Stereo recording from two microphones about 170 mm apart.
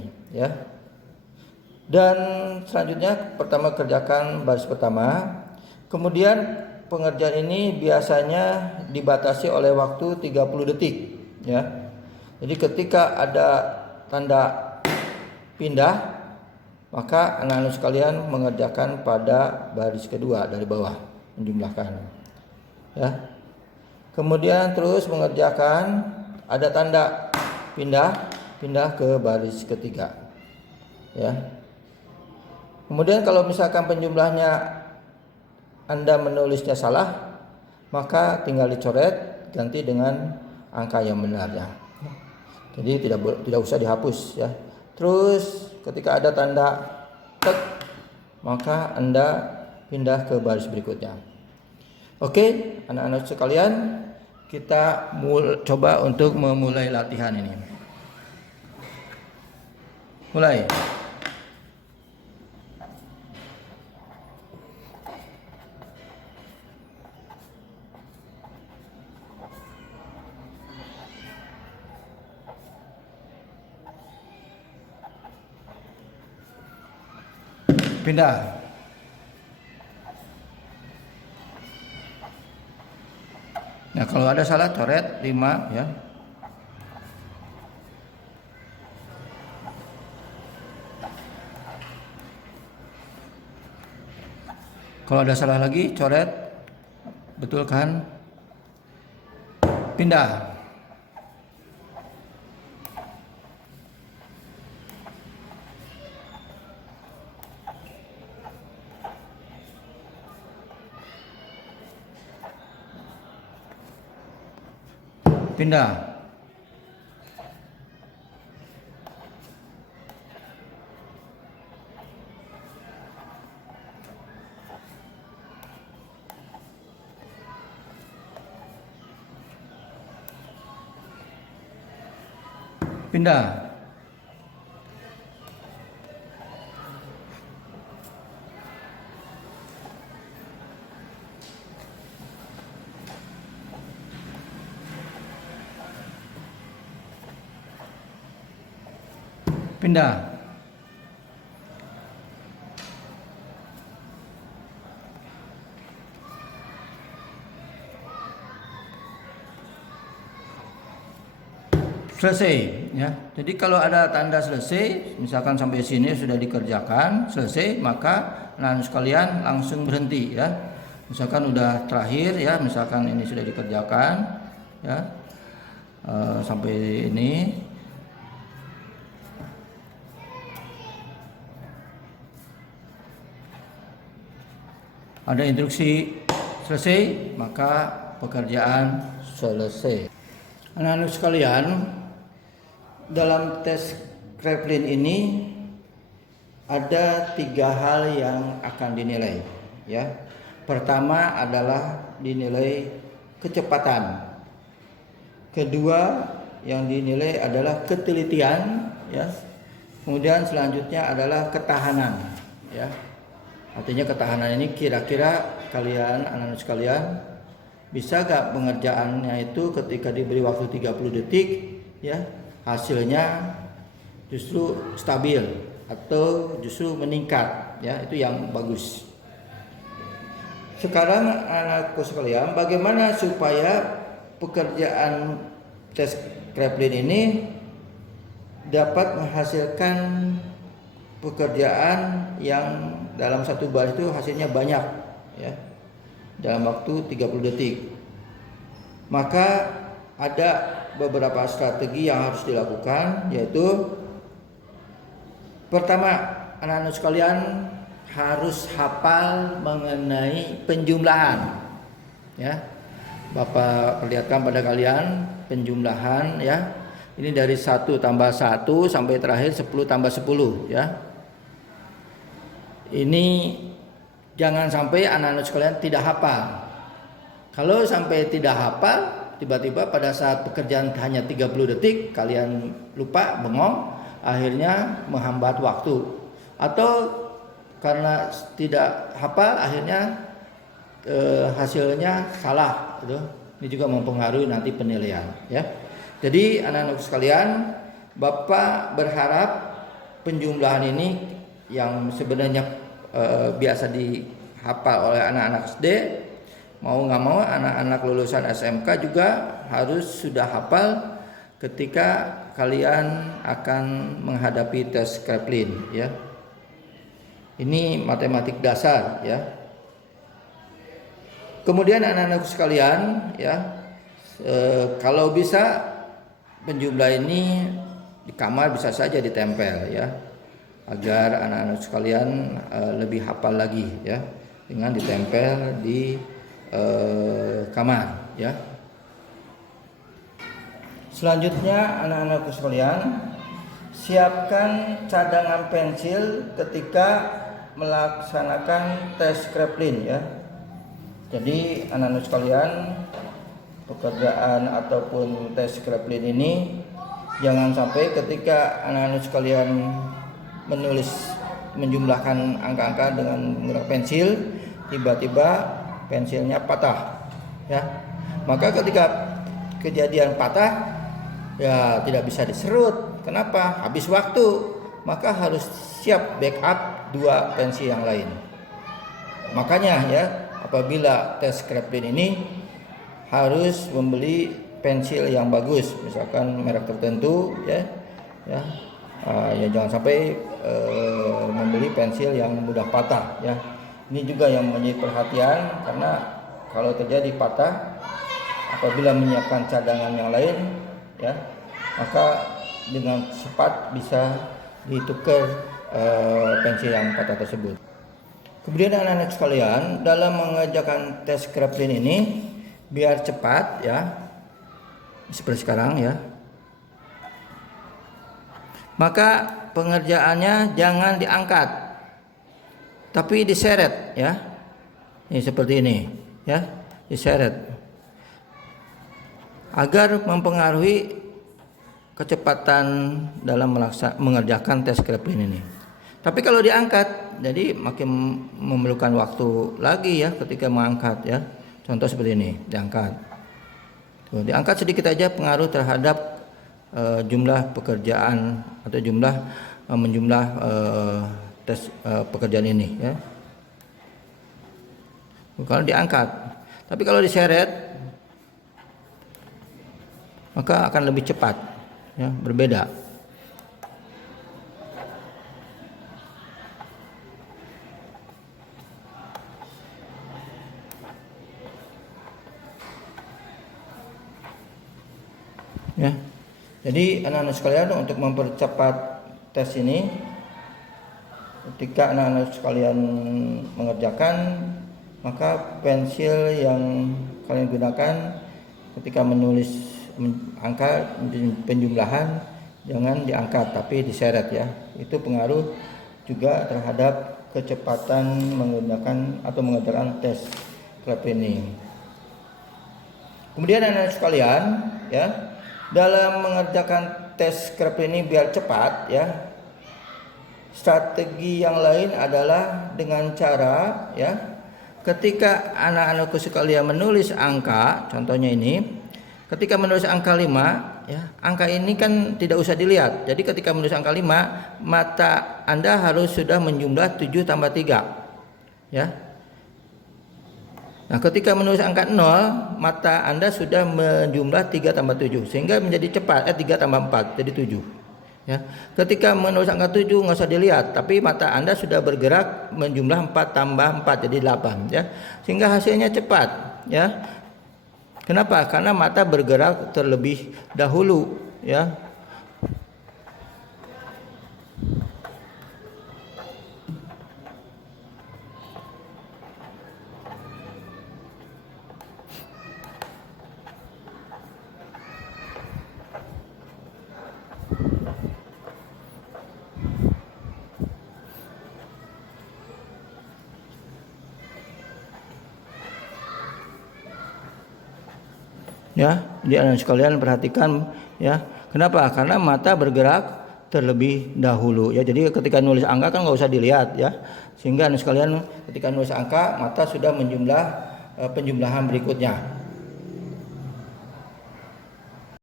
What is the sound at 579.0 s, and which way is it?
A man's voice, 50° left (ahead or behind).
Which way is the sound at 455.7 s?
55° left (ahead or behind).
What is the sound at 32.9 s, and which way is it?
A man's voice, 25° left (ahead or behind).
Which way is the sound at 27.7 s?
30° left (ahead or behind).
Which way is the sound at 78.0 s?
75° left (ahead or behind).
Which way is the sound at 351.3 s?
45° left (ahead or behind).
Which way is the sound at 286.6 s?
40° left (ahead or behind).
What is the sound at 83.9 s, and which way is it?
A man's voice, 70° left (ahead or behind).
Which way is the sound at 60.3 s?
75° left (ahead or behind).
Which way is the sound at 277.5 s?
45° left (ahead or behind).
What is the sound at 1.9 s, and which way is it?
A man's voice, 35° left (ahead or behind).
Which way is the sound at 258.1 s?
50° left (ahead or behind).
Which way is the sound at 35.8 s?
25° left (ahead or behind).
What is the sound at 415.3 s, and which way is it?
Speech, 60° left (ahead or behind).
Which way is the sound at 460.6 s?
50° left (ahead or behind).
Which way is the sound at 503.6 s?
40° left (ahead or behind).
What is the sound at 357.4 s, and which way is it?
Speech, 40° left (ahead or behind).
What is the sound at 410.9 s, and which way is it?
A man's voice, centre (ahead or behind).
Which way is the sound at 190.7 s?
45° left (ahead or behind).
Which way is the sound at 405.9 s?
40° left (ahead or behind).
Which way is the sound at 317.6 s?
55° left (ahead or behind).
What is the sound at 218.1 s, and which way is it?
A man's voice, 45° left (ahead or behind).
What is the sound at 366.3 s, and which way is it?
Speech, 45° left (ahead or behind).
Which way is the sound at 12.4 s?
35° left (ahead or behind).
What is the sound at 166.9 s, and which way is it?
Speech, 75° left (ahead or behind).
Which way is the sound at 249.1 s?
45° left (ahead or behind).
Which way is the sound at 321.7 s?
45° left (ahead or behind).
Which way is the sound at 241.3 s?
50° left (ahead or behind).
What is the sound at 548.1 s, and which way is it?
A man's voice, 50° left (ahead or behind).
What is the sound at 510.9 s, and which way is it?
A man's voice, 55° left (ahead or behind).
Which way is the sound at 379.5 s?
50° left (ahead or behind).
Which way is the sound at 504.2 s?
55° left (ahead or behind).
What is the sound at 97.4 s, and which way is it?
A man's voice, 75° left (ahead or behind).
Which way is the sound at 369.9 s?
50° left (ahead or behind).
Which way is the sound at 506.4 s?
55° left (ahead or behind).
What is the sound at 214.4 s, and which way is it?
A man's voice, 50° left (ahead or behind).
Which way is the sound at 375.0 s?
45° left (ahead or behind).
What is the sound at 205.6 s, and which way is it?
A man's voice, 45° left (ahead or behind).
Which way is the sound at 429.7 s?
55° left (ahead or behind).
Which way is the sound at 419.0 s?
55° left (ahead or behind).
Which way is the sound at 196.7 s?
45° left (ahead or behind).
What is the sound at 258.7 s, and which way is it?
Speech, 40° left (ahead or behind).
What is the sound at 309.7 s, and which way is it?
A man's voice, 60° left (ahead or behind).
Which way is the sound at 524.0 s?
55° left (ahead or behind).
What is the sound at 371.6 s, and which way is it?
Speech, 50° left (ahead or behind).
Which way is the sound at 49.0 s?
30° left (ahead or behind).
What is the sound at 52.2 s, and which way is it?
A man's voice, 35° left (ahead or behind).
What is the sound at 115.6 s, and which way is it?
A man's voice, 75° left (ahead or behind).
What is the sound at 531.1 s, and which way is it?
A man's voice, 60° left (ahead or behind).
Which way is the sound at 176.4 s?
70° left (ahead or behind).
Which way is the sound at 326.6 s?
55° left (ahead or behind).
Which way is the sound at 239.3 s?
45° left (ahead or behind).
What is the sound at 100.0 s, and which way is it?
A man's voice, 75° left (ahead or behind).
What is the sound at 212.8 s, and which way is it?
A man's voice, 45° left (ahead or behind).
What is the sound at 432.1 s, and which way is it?
A man's voice, 50° left (ahead or behind).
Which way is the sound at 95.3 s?
70° left (ahead or behind).